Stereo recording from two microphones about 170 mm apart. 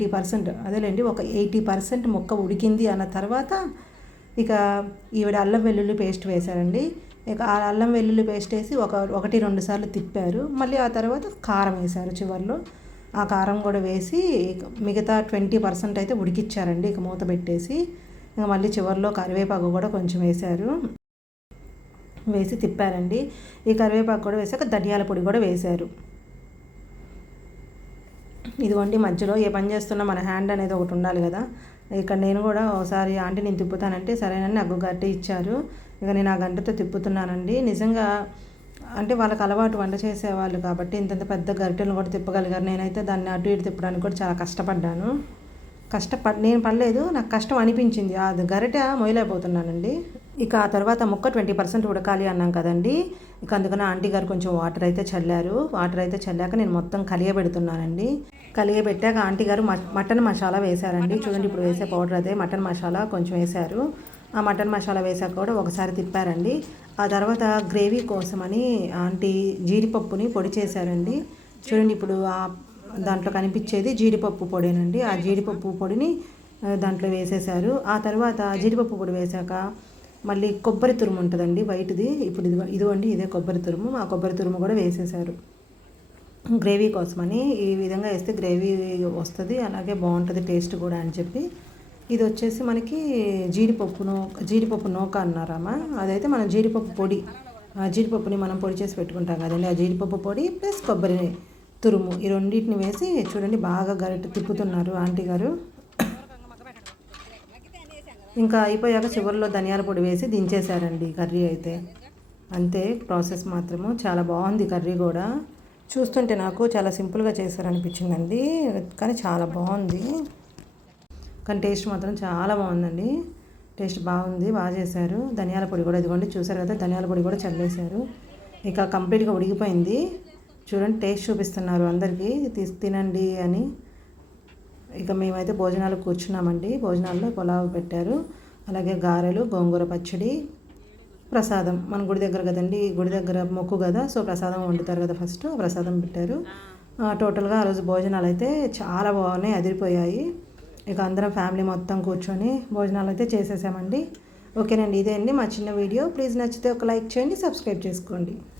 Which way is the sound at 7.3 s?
15° right (ahead or behind).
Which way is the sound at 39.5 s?
5° left (ahead or behind).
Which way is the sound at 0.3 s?
5° left (ahead or behind).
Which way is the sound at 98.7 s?
15° right (ahead or behind).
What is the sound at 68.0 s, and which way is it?
Speech, 5° left (ahead or behind).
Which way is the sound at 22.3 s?
5° right (ahead or behind).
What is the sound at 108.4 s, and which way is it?
Speech, 10° right (ahead or behind).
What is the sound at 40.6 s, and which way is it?
Speech, 15° right (ahead or behind).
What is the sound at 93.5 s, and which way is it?
A woman's voice, centre (ahead or behind).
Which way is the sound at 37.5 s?
15° right (ahead or behind).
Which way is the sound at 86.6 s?
10° right (ahead or behind).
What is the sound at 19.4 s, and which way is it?
A woman's voice, 15° right (ahead or behind).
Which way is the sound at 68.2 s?
10° right (ahead or behind).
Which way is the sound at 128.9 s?
15° right (ahead or behind).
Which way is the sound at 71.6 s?
5° left (ahead or behind).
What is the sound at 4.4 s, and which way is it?
A woman's voice, 15° right (ahead or behind).